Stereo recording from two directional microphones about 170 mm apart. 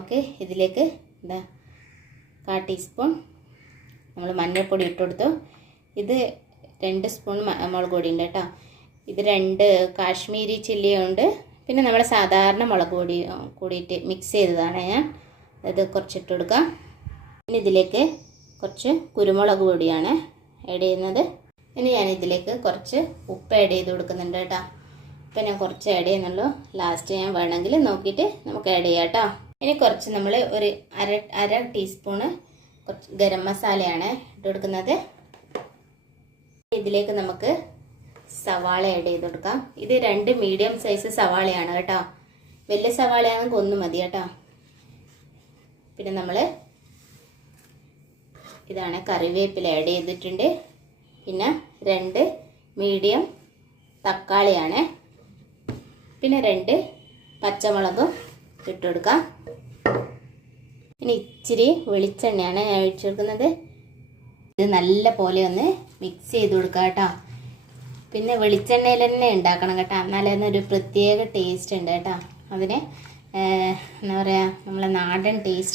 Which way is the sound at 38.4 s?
35° right (ahead or behind).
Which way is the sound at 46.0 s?
40° right (ahead or behind).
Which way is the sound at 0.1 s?
45° right (ahead or behind).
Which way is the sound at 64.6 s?
45° right (ahead or behind).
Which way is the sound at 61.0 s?
30° right (ahead or behind).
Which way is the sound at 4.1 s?
40° right (ahead or behind).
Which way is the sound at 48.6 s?
35° right (ahead or behind).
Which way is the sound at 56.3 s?
35° right (ahead or behind).